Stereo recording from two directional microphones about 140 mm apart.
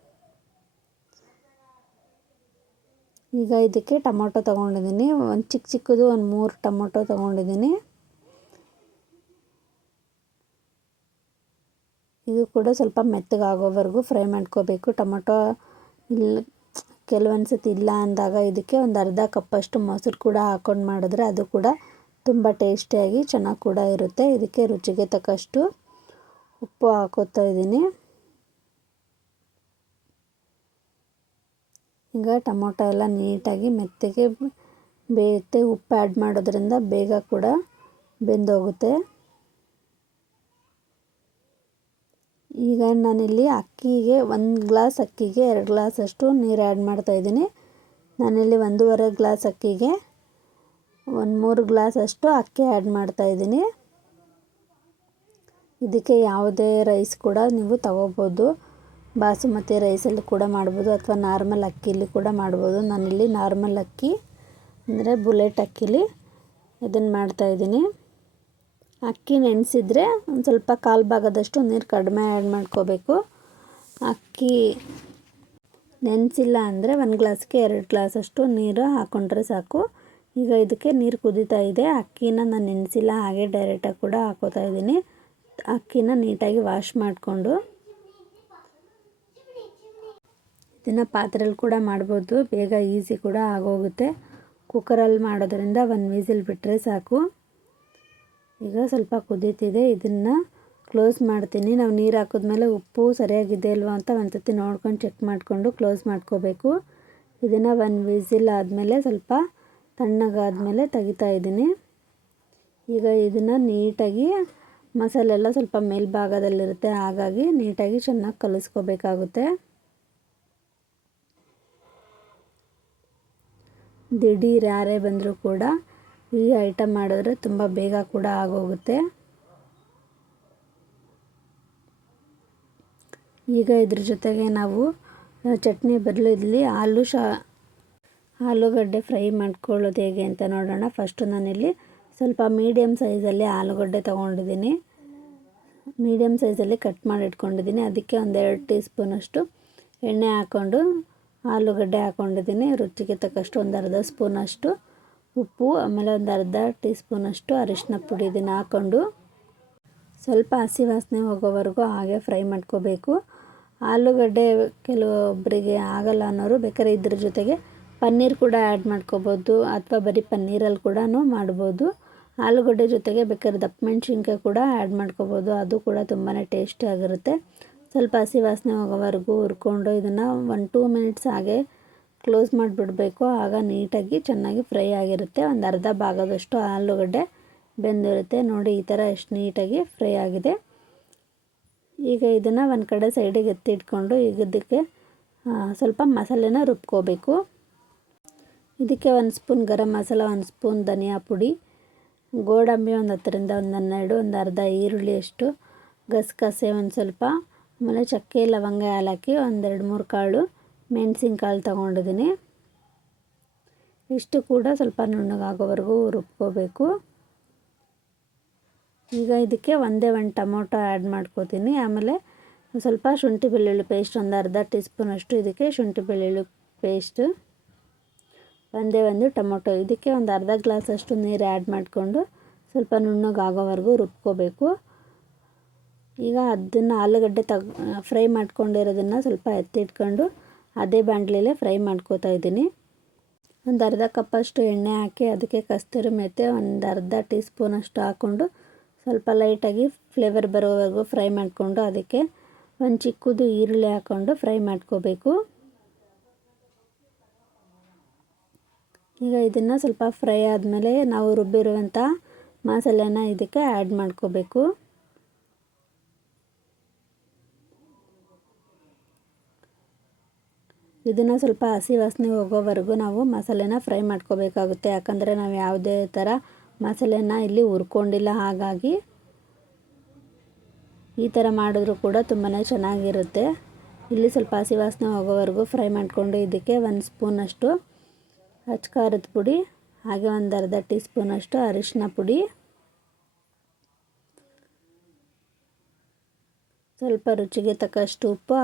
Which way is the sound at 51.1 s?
15° right (ahead or behind).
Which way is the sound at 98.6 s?
15° right (ahead or behind).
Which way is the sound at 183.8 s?
15° right (ahead or behind).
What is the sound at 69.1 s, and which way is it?
A woman's voice, 30° right (ahead or behind).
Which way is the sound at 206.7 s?
10° right (ahead or behind).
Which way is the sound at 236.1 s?
15° right (ahead or behind).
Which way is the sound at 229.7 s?
15° right (ahead or behind).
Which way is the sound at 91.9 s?
15° right (ahead or behind).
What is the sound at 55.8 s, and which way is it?
A woman's voice, 20° right (ahead or behind).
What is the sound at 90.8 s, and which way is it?
A woman's voice, 20° right (ahead or behind).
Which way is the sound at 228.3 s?
15° right (ahead or behind).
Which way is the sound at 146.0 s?
15° right (ahead or behind).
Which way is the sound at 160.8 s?
20° right (ahead or behind).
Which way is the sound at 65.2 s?
20° right (ahead or behind).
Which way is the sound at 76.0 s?
20° right (ahead or behind).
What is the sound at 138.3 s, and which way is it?
Speech, 20° right (ahead or behind).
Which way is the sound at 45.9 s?
20° right (ahead or behind).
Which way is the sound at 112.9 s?
15° right (ahead or behind).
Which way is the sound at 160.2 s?
15° right (ahead or behind).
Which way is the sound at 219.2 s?
15° right (ahead or behind).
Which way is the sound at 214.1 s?
15° right (ahead or behind).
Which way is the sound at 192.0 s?
15° right (ahead or behind).